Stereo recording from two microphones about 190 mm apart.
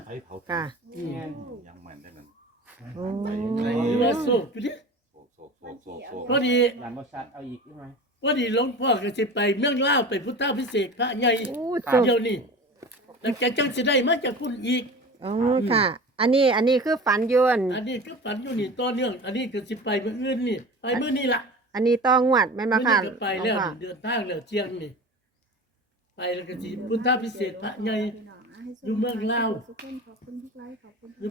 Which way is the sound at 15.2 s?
35° right (ahead or behind).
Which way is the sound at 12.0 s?
70° left (ahead or behind).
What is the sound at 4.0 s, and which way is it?
A man's voice, 70° left (ahead or behind).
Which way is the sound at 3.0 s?
20° right (ahead or behind).